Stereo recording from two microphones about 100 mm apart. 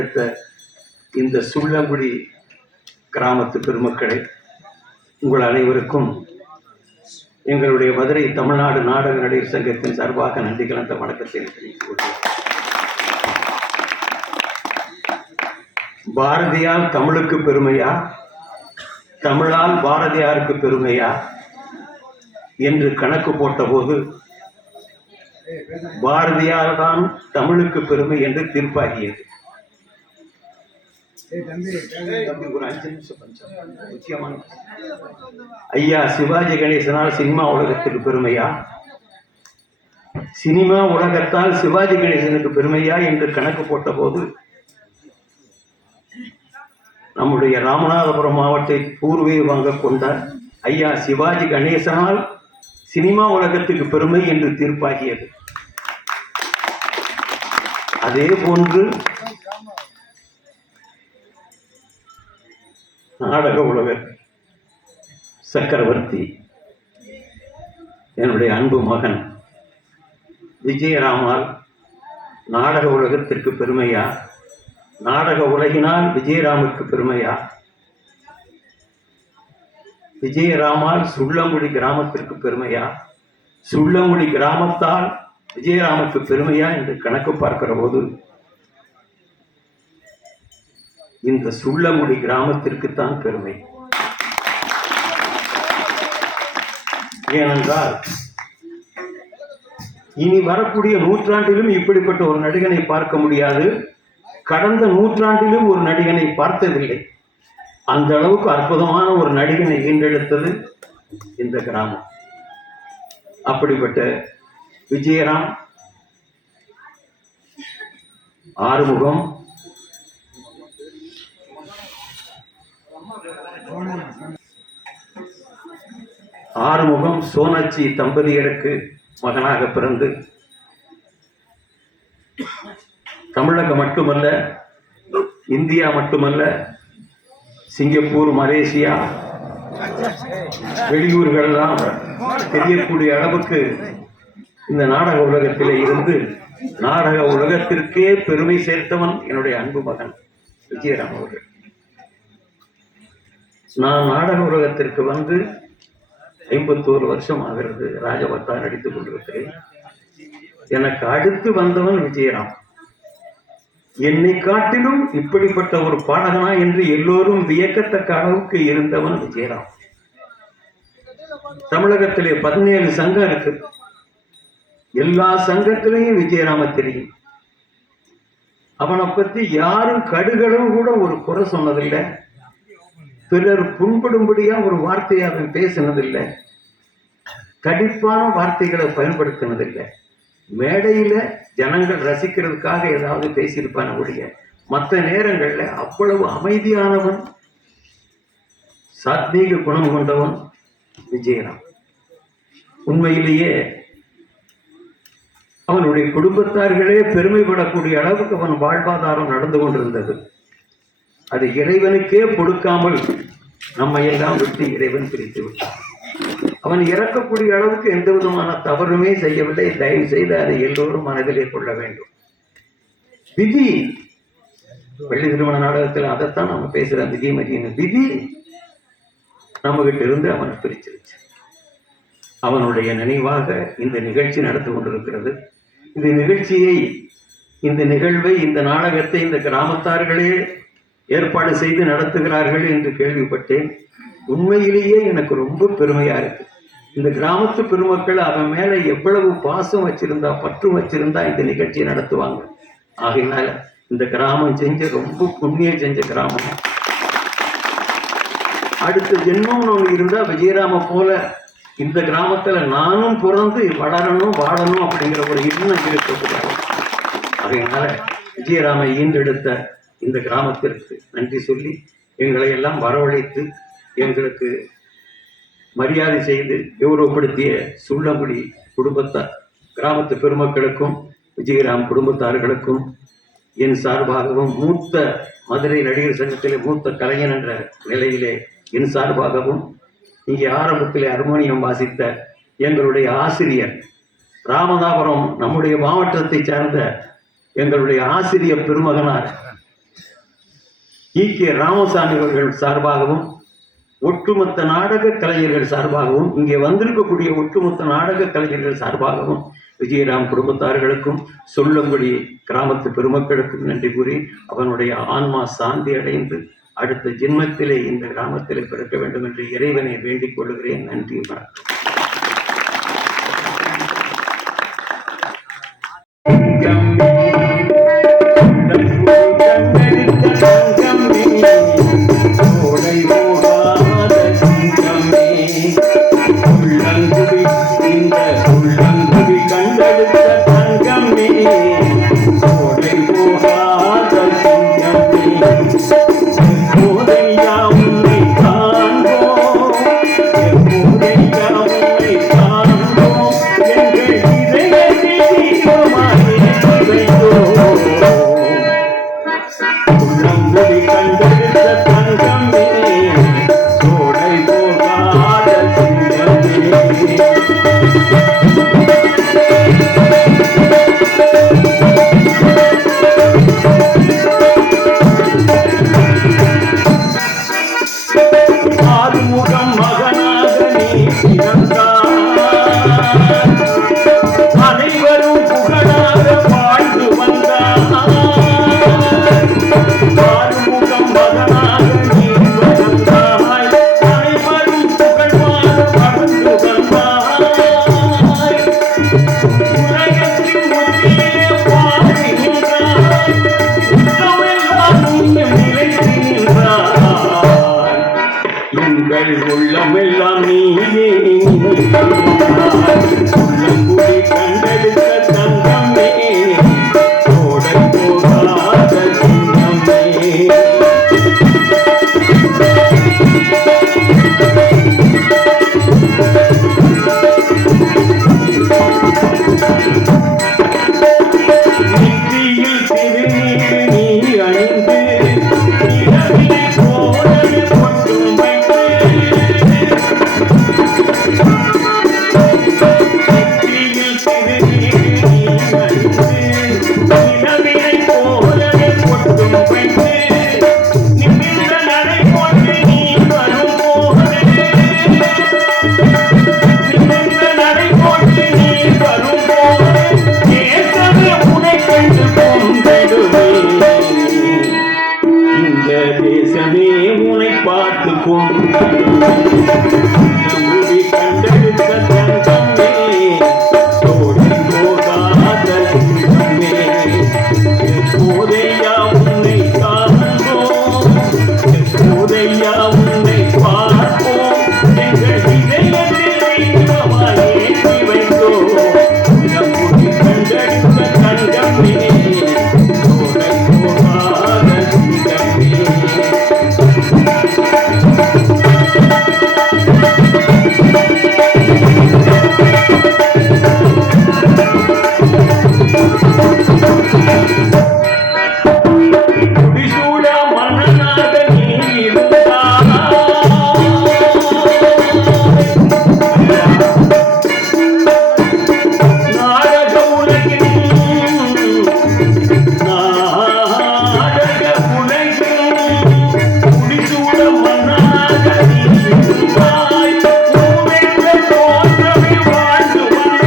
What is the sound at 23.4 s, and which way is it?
A man's voice, 15° left (ahead or behind).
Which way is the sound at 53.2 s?
10° left (ahead or behind).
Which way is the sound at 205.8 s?
15° left (ahead or behind).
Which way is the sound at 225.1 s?
20° left (ahead or behind).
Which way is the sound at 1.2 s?
20° left (ahead or behind).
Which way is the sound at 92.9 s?
15° left (ahead or behind).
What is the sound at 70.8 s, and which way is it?
A man's voice, 10° left (ahead or behind).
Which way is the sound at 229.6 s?
20° left (ahead or behind).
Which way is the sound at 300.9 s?
60° left (ahead or behind).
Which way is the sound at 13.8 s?
5° right (ahead or behind).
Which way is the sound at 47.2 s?
15° left (ahead or behind).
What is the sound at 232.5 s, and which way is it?
A man's voice, 15° left (ahead or behind).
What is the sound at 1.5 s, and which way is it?
A man's voice, 5° left (ahead or behind).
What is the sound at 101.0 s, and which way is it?
A man's voice, 5° left (ahead or behind).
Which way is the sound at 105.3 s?
10° left (ahead or behind).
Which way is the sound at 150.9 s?
Centre (ahead or behind).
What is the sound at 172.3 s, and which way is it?
A man's voice, 20° left (ahead or behind).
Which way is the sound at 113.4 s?
10° left (ahead or behind).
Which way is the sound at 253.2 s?
35° left (ahead or behind).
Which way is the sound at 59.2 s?
25° left (ahead or behind).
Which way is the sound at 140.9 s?
20° left (ahead or behind).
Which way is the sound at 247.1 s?
25° left (ahead or behind).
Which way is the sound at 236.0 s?
25° left (ahead or behind).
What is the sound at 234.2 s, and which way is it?
A man's voice, 30° left (ahead or behind).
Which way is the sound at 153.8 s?
15° left (ahead or behind).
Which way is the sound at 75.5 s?
15° left (ahead or behind).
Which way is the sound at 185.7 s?
20° left (ahead or behind).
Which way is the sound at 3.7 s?
20° left (ahead or behind).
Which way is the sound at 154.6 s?
10° left (ahead or behind).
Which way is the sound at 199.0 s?
25° left (ahead or behind).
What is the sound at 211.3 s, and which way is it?
A man's voice, 20° left (ahead or behind).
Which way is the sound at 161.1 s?
20° left (ahead or behind).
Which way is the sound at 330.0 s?
25° left (ahead or behind).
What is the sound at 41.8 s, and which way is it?
A man's voice, 25° left (ahead or behind).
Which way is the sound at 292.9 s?
25° left (ahead or behind).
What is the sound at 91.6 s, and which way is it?
A man's voice, 10° left (ahead or behind).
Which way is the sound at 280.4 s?
35° left (ahead or behind).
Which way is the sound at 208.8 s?
25° left (ahead or behind).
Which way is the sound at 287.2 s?
20° left (ahead or behind).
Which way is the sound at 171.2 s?
25° left (ahead or behind).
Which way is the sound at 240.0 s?
25° left (ahead or behind).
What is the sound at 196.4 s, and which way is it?
Speech, 25° left (ahead or behind).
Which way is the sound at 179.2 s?
25° left (ahead or behind).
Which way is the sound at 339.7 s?
25° left (ahead or behind).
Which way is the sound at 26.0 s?
15° left (ahead or behind).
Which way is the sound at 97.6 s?
15° left (ahead or behind).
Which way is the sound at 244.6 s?
35° left (ahead or behind).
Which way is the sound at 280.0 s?
20° left (ahead or behind).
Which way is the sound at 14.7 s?
15° right (ahead or behind).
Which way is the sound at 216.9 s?
15° left (ahead or behind).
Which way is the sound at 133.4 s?
15° left (ahead or behind).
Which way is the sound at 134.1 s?
15° left (ahead or behind).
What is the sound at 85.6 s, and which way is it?
A man's voice, 15° left (ahead or behind).